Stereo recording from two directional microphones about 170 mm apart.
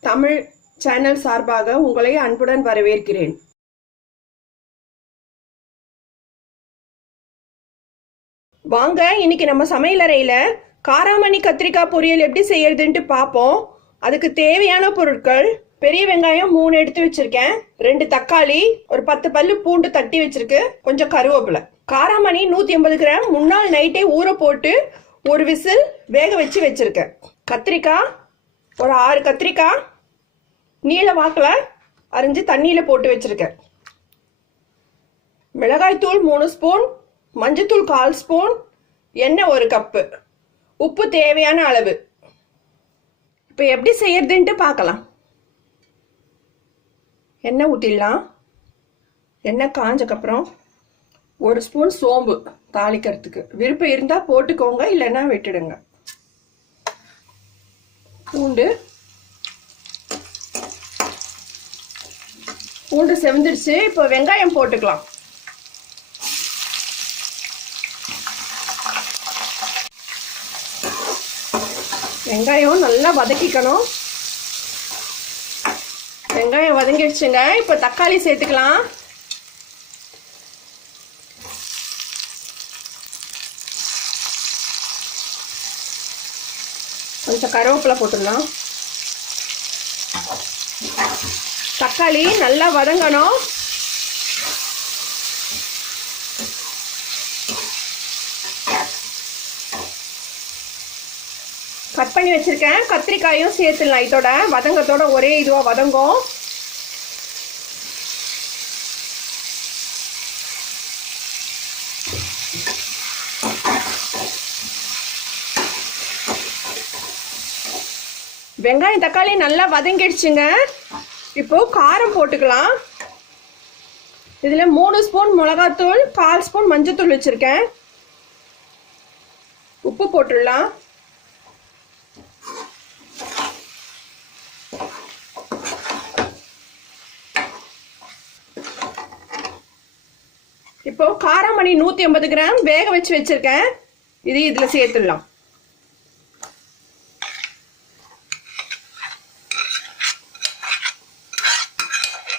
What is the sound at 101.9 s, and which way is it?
Speech, 50° left (ahead or behind).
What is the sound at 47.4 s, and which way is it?
Speech, 55° left (ahead or behind).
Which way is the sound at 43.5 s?
60° left (ahead or behind).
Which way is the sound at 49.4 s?
60° left (ahead or behind).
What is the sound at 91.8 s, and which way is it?
Frying, 50° left (ahead or behind).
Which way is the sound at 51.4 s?
55° left (ahead or behind).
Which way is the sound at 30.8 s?
50° left (ahead or behind).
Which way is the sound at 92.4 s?
50° left (ahead or behind).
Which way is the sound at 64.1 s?
55° left (ahead or behind).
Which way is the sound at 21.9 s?
55° left (ahead or behind).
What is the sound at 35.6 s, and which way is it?
Speech, 55° left (ahead or behind).